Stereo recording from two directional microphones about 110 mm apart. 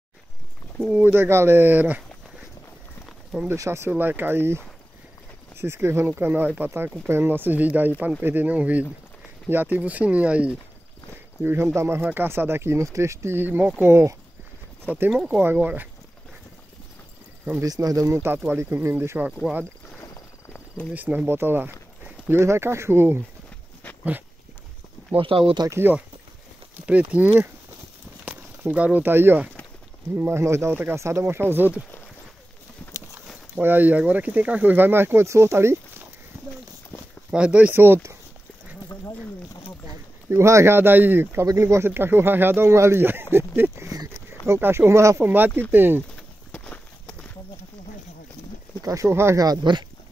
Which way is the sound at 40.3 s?
25° right (ahead or behind).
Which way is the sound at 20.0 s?
25° left (ahead or behind).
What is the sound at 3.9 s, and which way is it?
Speech, 15° right (ahead or behind).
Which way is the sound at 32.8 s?
10° left (ahead or behind).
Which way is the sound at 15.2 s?
15° right (ahead or behind).